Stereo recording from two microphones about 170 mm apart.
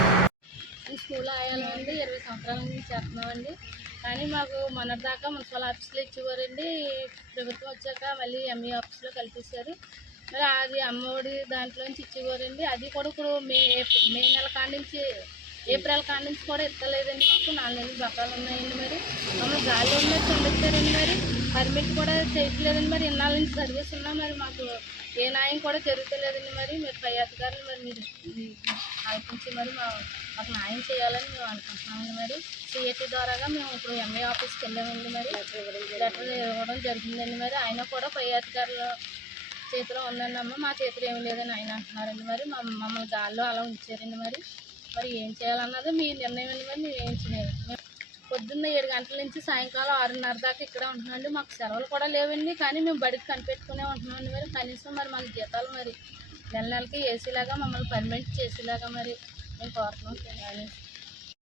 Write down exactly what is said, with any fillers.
ఈ స్కూల్ ఆయాలండి ఇరవై సంవత్సరాల నుంచి చేస్తున్నామండి. కానీ మాకు మొన్నటిదాకా మున్సిపల్ ఆఫీస్లో ఇచ్చేవారండి. ప్రభుత్వం వచ్చాక మళ్ళీ ఎంఈ ఆఫీస్లో కల్పించారు. మరి అది అమ్మఒడి దాంట్లోంచి ఇచ్చేవారండి. అది కూడా ఇప్పుడు మే మే నెల కాడి నుంచి ఏప్రిల్ కాడి నుంచి కూడా ఇస్తలేదండి. మాకు నాలుగు నెలలు బకాలు ఉన్నాయండి. మరి మమ్మల్ని గాల్లో ఉన్నది పంపించారండి. మరి పర్మిట్ కూడా చేయట్లేదండి. మరి ఇన్నాళ్ళ నుంచి సర్వీస్ ఉన్నా మరి మాకు ఏ న్యాయం కూడా జరుగుతలేదండి. మరి మీరు పై అధికారులు మరి మీరు ఆలోచించి మరి మా మాకు న్యాయం చేయాలని మేము అనుకుంటున్నామండి. మరి సిఐటి ద్వారాగా మేము ఇప్పుడు ఎంఏ ఆఫీస్కి వెళ్ళామండి. మరి లెటర్ ఇవ్వడం జరిగిందండి. మరి ఆయన కూడా పై అధికారుల చేతిలో ఉందండి. అమ్మ మా చేతిలో ఏమి లేదని ఆయన అంటున్నారండి. మరి మా మమ్మల్ని గాల్లో అలా ఉంచారండి. మరి మరి ఏం చేయాలన్నది మీ నిర్ణయం అండి. మరి మేము ఏం చేయలేదు. పొద్దున్న ఏడు గంటల నుంచి సాయంకాలం ఆరున్నర దాకా ఇక్కడ ఉంటున్నామండి. మాకు సెలవులు కూడా లేవండి. కానీ మేము బడికి కనిపెట్టుకునే ఉంటున్నామండి. మరి కనీసం మరి మాకు జీతాలు మరి నెల నెలకి వేసేలాగా మమ్మల్ని పర్మనెంట్ చేసేలాగా మరి మేము కోరుతున్నాం.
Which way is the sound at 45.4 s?
20° right (ahead or behind).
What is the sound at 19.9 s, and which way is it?
Speech, 35° right (ahead or behind).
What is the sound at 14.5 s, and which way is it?
Speech, 15° right (ahead or behind).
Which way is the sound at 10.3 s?
15° right (ahead or behind).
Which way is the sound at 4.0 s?
15° right (ahead or behind).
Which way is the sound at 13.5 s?
70° right (ahead or behind).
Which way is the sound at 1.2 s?
25° right (ahead or behind).